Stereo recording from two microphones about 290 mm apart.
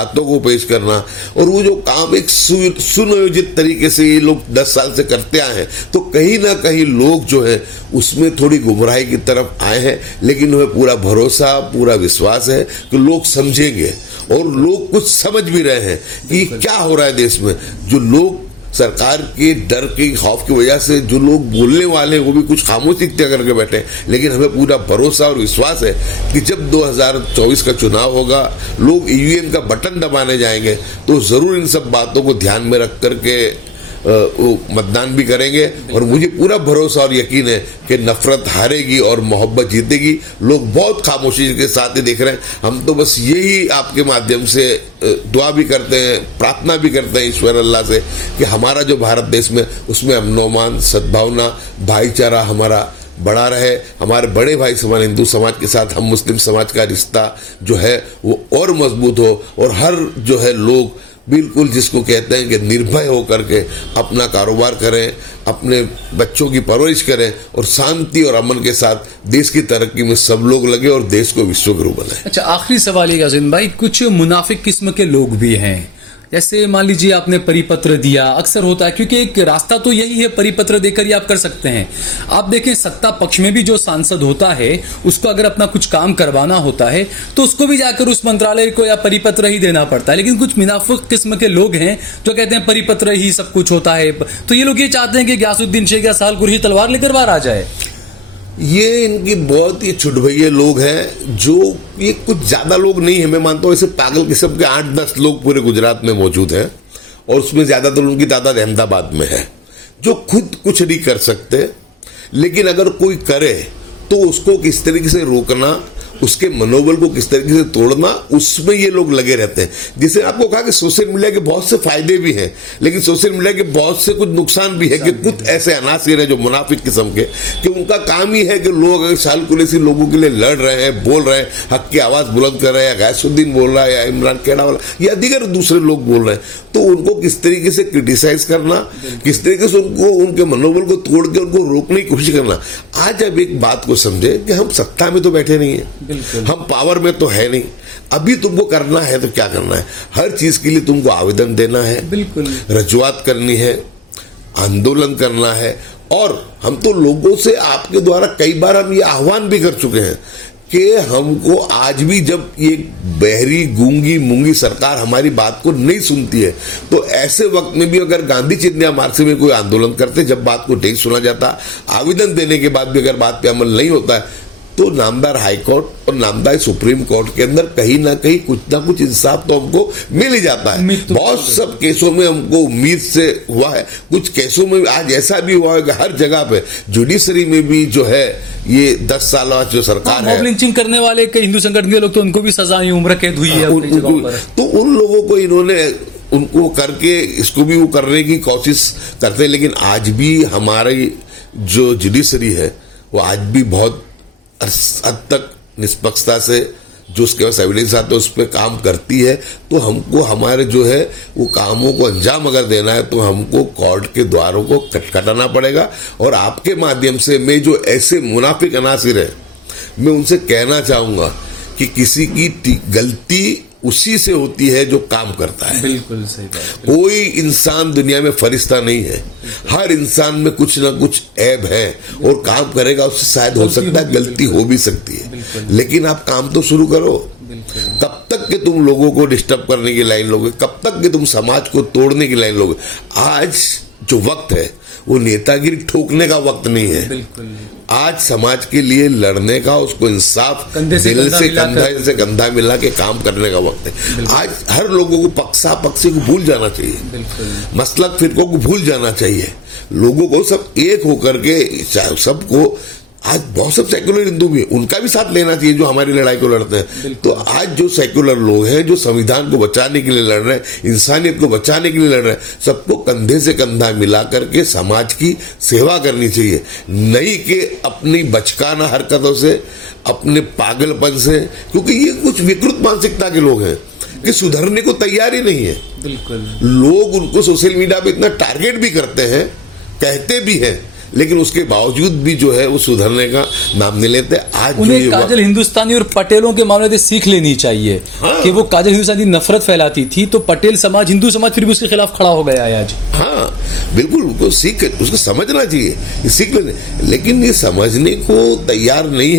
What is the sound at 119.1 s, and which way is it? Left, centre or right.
A man's voice, left.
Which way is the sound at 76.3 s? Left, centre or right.
Left.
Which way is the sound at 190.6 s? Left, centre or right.
Centre.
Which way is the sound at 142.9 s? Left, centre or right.
Left.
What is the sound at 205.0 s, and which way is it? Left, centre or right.
A man's voice, left.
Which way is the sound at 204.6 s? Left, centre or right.
Left.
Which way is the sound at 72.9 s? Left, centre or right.
Left.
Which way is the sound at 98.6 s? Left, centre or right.
Left.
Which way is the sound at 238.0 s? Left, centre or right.
Left.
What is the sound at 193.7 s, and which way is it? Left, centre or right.
A man's voice, left.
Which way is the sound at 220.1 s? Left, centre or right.
Left.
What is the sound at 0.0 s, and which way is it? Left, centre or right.
A man's voice, left.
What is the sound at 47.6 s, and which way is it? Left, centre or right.
A man's voice, left.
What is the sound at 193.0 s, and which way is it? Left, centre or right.
Speech, centre.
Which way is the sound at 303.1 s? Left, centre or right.
Left.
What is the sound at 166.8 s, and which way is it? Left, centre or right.
A man's voice, left.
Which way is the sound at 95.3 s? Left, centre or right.
Left.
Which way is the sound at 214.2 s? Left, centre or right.
Left.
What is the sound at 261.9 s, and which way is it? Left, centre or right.
Speech, left.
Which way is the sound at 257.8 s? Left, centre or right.
Left.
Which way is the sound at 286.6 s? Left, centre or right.
Left.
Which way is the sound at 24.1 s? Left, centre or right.
Left.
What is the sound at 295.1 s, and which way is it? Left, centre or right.
Speech, centre.